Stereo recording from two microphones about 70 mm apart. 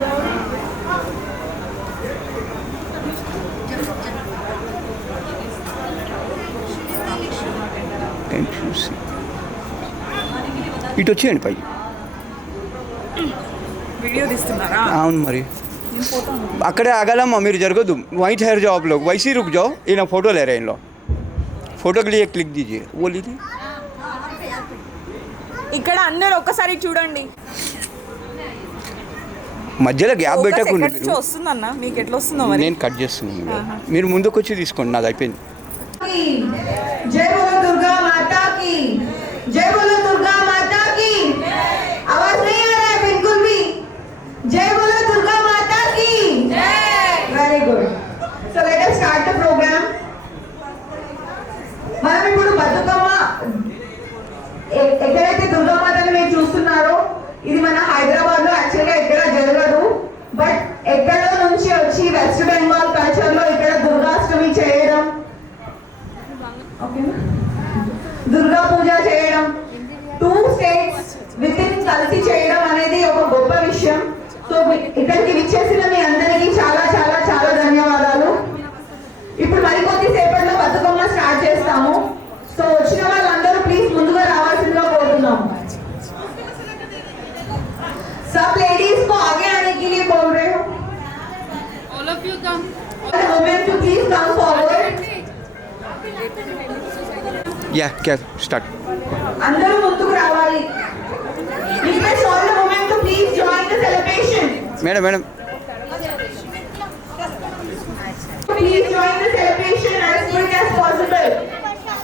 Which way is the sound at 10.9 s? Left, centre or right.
Right.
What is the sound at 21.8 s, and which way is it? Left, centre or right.
Speech, centre.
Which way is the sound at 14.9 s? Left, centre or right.
Centre.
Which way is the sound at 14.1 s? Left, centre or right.
Right.